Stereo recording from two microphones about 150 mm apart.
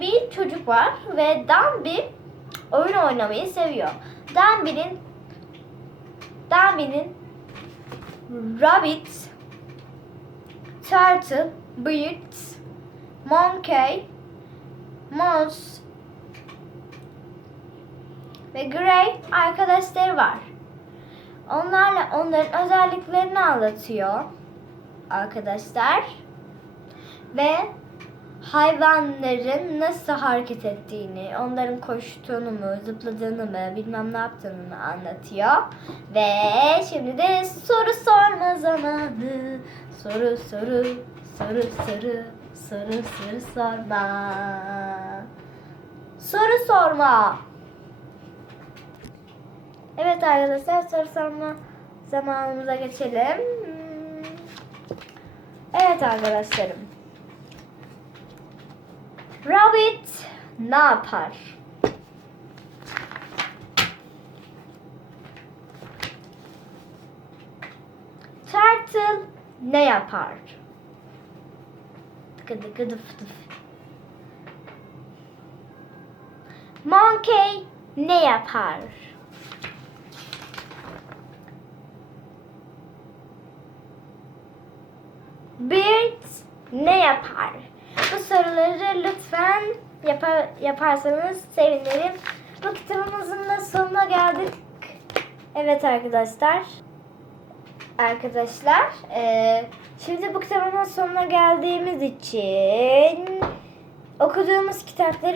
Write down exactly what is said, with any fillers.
Bir çocuk var ve Danby oyun oynamayı seviyor. Danby'nin Danby'nin Rabbit, Turtle, Bird, Monkey, Mouse ve Gray arkadaşları var. Onlarla onların özelliklerini anlatıyor arkadaşlar. Ve hayvanların nasıl hareket ettiğini, onların koştuğunu mu, zıpladığını mı, bilmem ne yaptığını mı anlatıyor. Ve şimdi de soru sorma zamanı. Soru soru, soru soru, soru soru sorma. Soru sorma. Evet arkadaşlar, soru sorma zamanımıza geçelim. Evet arkadaşlarım. Rabbit ne yapar? Turtle ne yapar? Gıdı gıdı fıdı. Monkey ne yapar? Bird ne yapar? Bu soruları lütfen yapar, yaparsanız sevinirim. Bu kitabımızın da sonuna geldik. Evet arkadaşlar. Arkadaşlar. E, şimdi bu kitabımızın sonuna geldiğimiz için okuduğumuz kitapları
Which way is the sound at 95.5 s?
15° left (ahead or behind).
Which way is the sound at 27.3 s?
5° left (ahead or behind).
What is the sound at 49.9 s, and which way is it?
A woman's voice, 10° left (ahead or behind).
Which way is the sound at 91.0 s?
10° left (ahead or behind).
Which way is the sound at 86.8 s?
10° left (ahead or behind).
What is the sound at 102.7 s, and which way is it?
Speech, 45° right (ahead or behind).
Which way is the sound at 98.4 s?
10° left (ahead or behind).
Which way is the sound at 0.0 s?
10° left (ahead or behind).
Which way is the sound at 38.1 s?
5° left (ahead or behind).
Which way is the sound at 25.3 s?
Centre (ahead or behind).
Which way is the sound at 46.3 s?
5° left (ahead or behind).